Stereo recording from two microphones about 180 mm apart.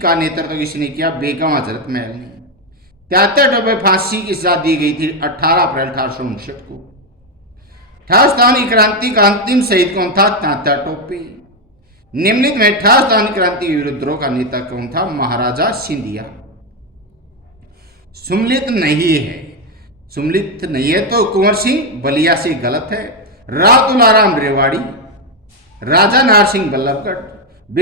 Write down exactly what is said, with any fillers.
का नेतृत्व किसने किया? बेगम हजरत महल ने। तिहत्तर में फांसी की सजा दी गई थी अठारह अप्रैल अठारह सौ उनसठ को। ठाकुरस्तानी क्रांति का अंतिम शहीद कौन था? तात्या टोपे। निम्नलिखित में ठाकुरस्तानी क्रांति के विद्रोह का नेता कौन था? महाराजा सिंधिया। सुमलित नहीं है, सुमलित नहीं है तो कुंवर सिंह बलिया से गलत है। राव तुलाराम रेवाड़ी, राजा नारसिंह बल्लभगढ़,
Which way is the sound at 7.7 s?
55° right (ahead or behind).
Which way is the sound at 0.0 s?
55° right (ahead or behind).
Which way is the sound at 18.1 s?
60° right (ahead or behind).